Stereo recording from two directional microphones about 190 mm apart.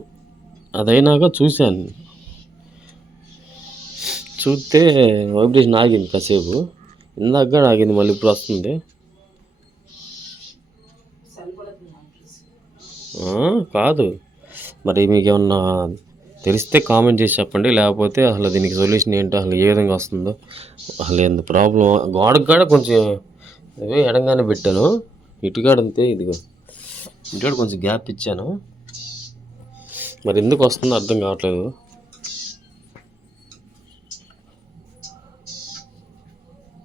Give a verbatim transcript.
అదయినాక చూశాను. చూస్తే వైబ్రేషన్ ఆగింది కాసేపు, ఇందాక ఆగింది, మళ్ళీ ఇప్పుడు వస్తుంది. కాదు మరి మీకు ఏమన్నా తెలిస్తే కామెంట్ చేసి చెప్పండి, లేకపోతే అసలు దీనికి సొల్యూషన్ ఏంటో, అసలు ఏ విధంగా వస్తుందో, అసలు ఎంత ప్రాబ్లం. గోడకు కూడా కొంచెం ఎడంగానే పెట్టాను, ఇటుగాడు అంతే, ఇదిగో ఇటుగాడు కొంచెం గ్యాప్ ఇచ్చాను, మరి ఎందుకు వస్తుందో అర్థం కావట్లేదు.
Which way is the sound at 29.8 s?
10° right (ahead or behind).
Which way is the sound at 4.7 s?
20° right (ahead or behind).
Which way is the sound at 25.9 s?
25° left (ahead or behind).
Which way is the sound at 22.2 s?
15° right (ahead or behind).